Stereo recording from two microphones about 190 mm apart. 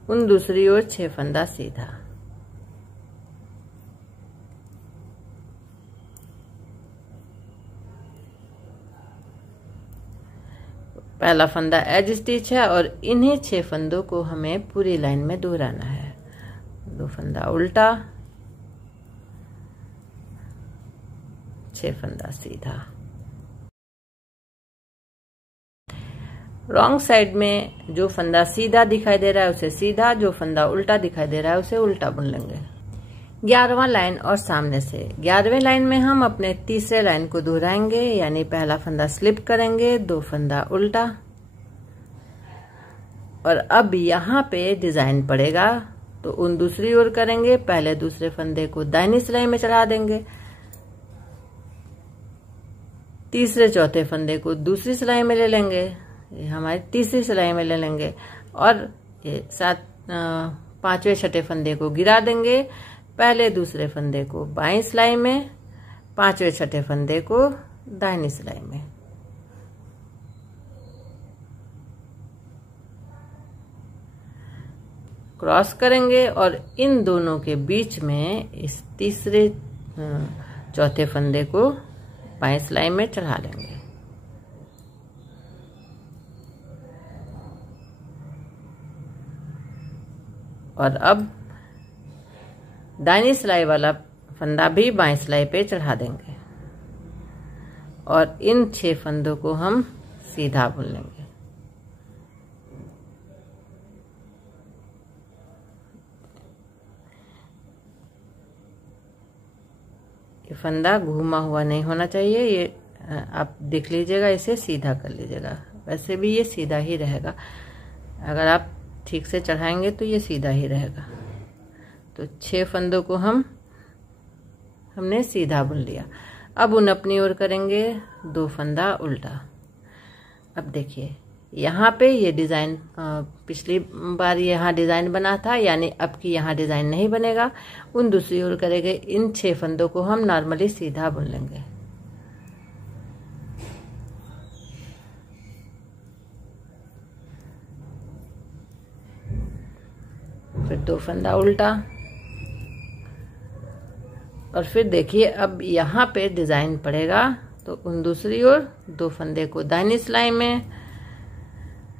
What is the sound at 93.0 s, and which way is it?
A woman's voice, 10° left (ahead or behind).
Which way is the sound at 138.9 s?
5° left (ahead or behind).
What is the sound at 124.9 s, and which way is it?
A woman's voice, 10° left (ahead or behind).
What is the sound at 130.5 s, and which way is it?
A woman's voice, 10° left (ahead or behind).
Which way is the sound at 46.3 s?
10° left (ahead or behind).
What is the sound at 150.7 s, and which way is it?
A woman's voice, 5° left (ahead or behind).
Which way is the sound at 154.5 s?
5° left (ahead or behind).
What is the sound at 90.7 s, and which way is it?
Speech, 10° left (ahead or behind).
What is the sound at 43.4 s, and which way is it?
A woman's voice, 10° left (ahead or behind).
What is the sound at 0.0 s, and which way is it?
A woman's voice, 10° left (ahead or behind).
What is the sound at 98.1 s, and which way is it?
A woman's voice, 10° left (ahead or behind).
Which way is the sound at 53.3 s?
10° left (ahead or behind).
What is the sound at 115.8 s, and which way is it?
A woman's voice, 10° left (ahead or behind).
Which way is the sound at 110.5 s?
10° left (ahead or behind).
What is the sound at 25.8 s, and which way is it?
A woman's voice, 10° left (ahead or behind).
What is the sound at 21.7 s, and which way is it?
A woman's voice, 10° left (ahead or behind).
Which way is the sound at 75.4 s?
10° left (ahead or behind).